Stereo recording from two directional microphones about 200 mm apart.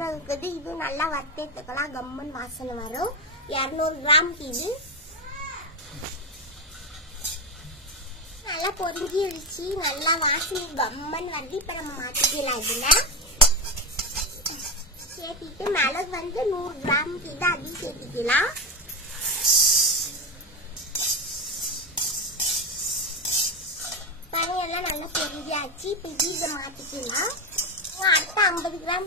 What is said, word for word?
இது நல்லா வறுத்து எடுத்துக்கலாம். கம்மன் வாசனை வரும். இருநூறு கிராம் இது நல்லா பொரிஞ்சிருச்சு. நல்லா வாசனை கம்மன் வந்து இப்ப நம்ம மாத்திக்கலாம். இதுல சேர்த்திட்டு மிளகு வந்து நூறு கிராம் இது அதையும் சேர்த்திக்கலாம். தனியெல்லாம் நல்லா பொரிஞ்சாச்சு. இப்ப இதை மாத்திக்கலாம். அடுத்த ஐம்பது கிராம்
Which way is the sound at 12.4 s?
30° left (ahead or behind).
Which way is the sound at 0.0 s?
15° left (ahead or behind).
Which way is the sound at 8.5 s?
20° left (ahead or behind).